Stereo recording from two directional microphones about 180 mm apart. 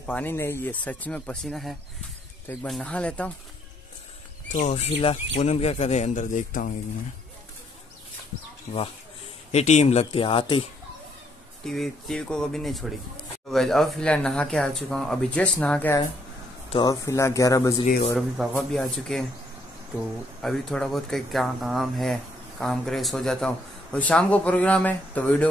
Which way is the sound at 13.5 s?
Centre (ahead or behind).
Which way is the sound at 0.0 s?
10° left (ahead or behind).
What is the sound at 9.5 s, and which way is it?
A man's voice, 40° left (ahead or behind).